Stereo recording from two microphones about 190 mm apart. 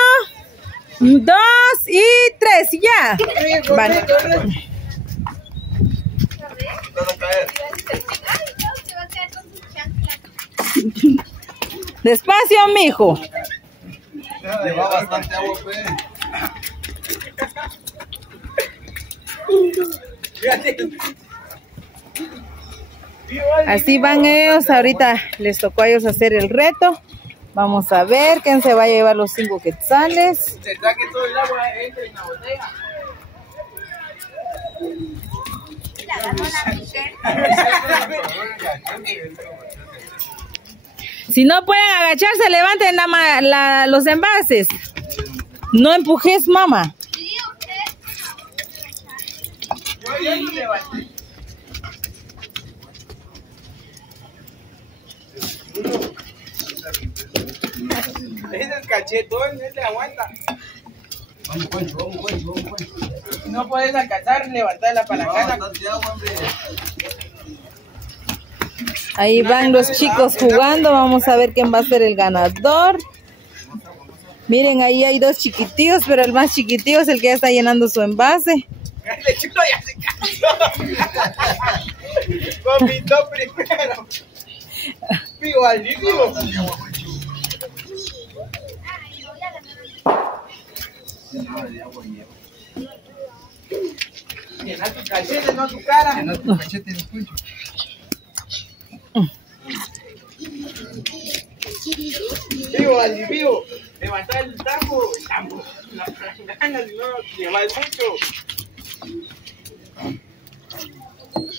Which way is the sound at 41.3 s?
5° right (ahead or behind).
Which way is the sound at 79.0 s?
5° left (ahead or behind).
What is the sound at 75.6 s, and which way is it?
Speech, 10° right (ahead or behind).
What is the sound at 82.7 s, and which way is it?
Speech, 10° left (ahead or behind).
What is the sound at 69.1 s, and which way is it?
Speech, 10° right (ahead or behind).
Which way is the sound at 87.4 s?
20° left (ahead or behind).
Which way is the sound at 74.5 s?
25° right (ahead or behind).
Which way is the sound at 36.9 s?
15° right (ahead or behind).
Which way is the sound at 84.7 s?
15° right (ahead or behind).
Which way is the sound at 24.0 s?
10° right (ahead or behind).